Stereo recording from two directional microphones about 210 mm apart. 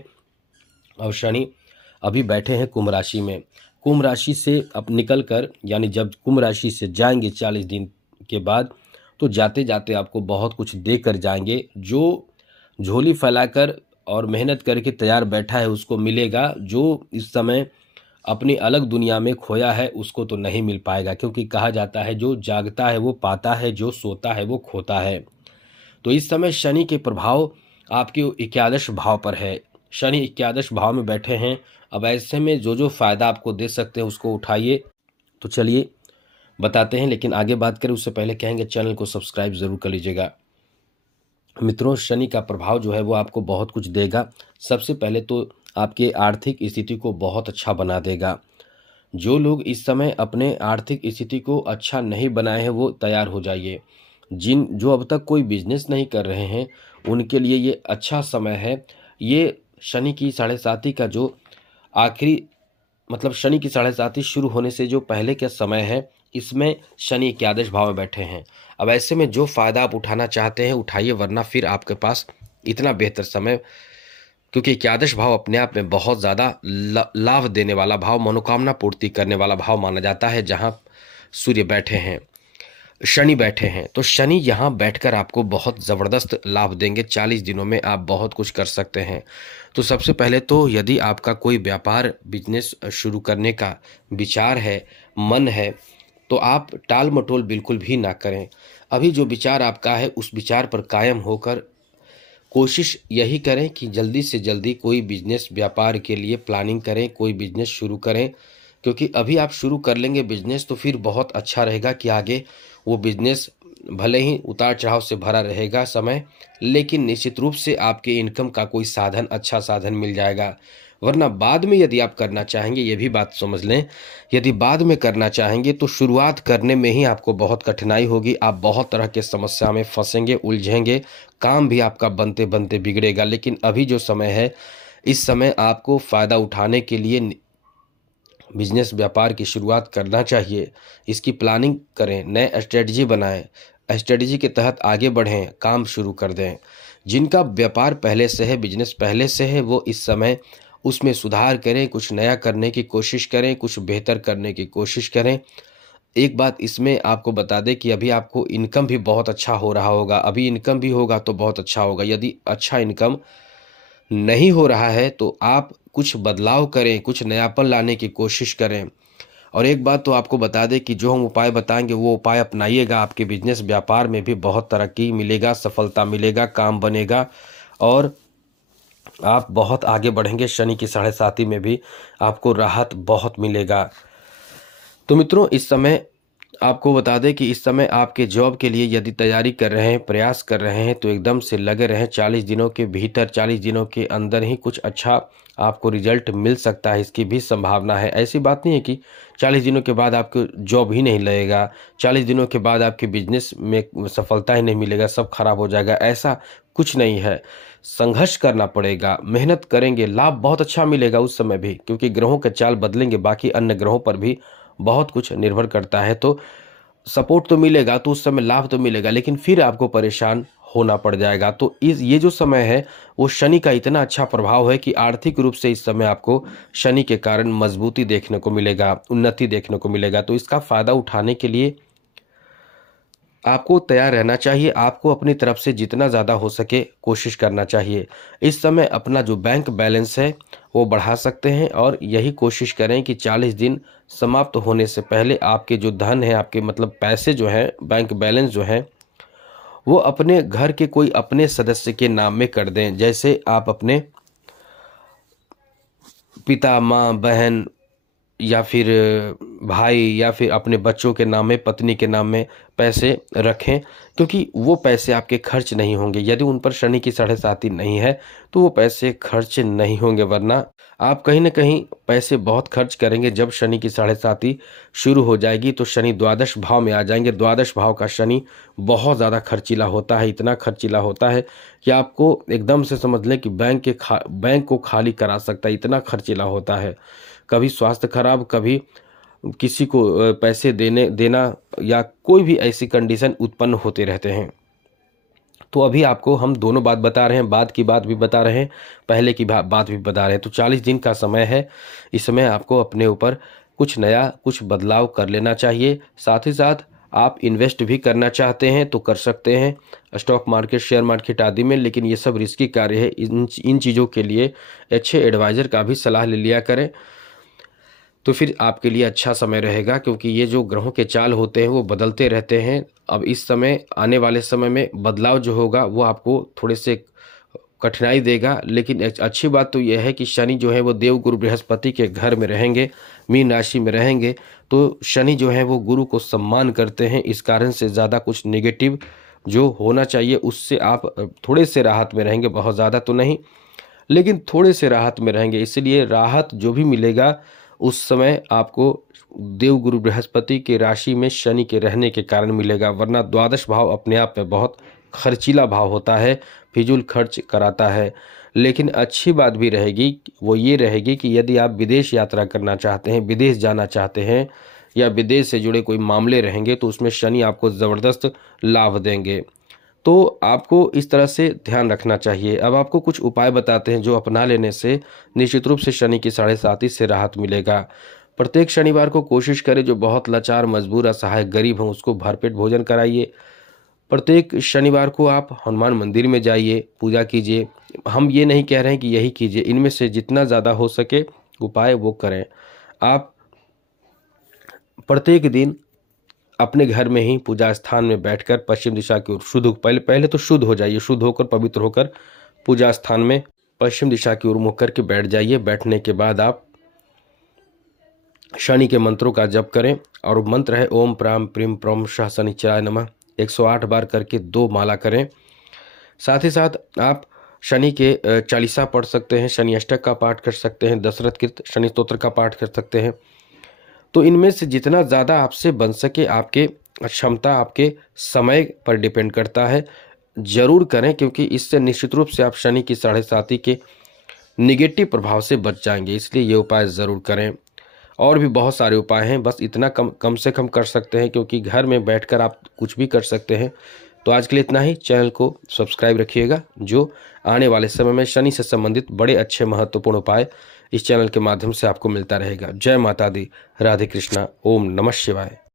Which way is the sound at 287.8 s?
35° left (ahead or behind).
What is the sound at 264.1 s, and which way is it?
Speech, 35° left (ahead or behind).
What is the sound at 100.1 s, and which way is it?
Speech, 40° left (ahead or behind).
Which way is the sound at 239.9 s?
35° left (ahead or behind).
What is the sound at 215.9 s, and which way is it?
Speech, 35° left (ahead or behind).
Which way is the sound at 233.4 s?
40° left (ahead or behind).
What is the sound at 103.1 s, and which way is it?
Speech, 55° left (ahead or behind).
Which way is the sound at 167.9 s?
40° left (ahead or behind).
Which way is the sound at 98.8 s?
50° left (ahead or behind).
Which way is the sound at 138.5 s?
40° left (ahead or behind).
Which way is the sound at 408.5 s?
35° left (ahead or behind).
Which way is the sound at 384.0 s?
40° left (ahead or behind).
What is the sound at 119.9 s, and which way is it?
Speech, 50° left (ahead or behind).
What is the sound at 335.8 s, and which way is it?
Speech, 40° left (ahead or behind).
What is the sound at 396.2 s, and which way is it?
Speech, 35° left (ahead or behind).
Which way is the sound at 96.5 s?
50° left (ahead or behind).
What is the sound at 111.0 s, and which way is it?
Speech, 35° left (ahead or behind).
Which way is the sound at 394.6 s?
35° left (ahead or behind).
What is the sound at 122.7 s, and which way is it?
Speech, 55° left (ahead or behind).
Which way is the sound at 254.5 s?
30° left (ahead or behind).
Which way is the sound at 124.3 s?
40° left (ahead or behind).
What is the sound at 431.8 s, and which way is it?
Speech, 40° left (ahead or behind).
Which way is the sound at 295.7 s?
35° left (ahead or behind).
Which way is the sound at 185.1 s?
35° left (ahead or behind).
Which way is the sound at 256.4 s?
35° left (ahead or behind).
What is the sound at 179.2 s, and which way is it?
Speech, 30° left (ahead or behind).